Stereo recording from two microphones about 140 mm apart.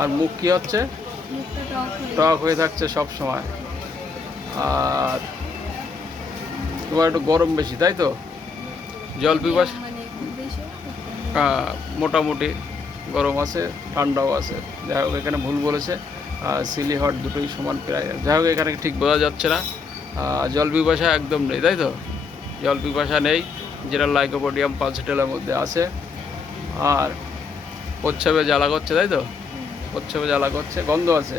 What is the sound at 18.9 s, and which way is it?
Speech, centre (ahead or behind).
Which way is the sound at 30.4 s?
20° right (ahead or behind).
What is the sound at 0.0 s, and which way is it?
Speech, 25° right (ahead or behind).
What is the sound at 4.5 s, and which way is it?
Speech, 25° right (ahead or behind).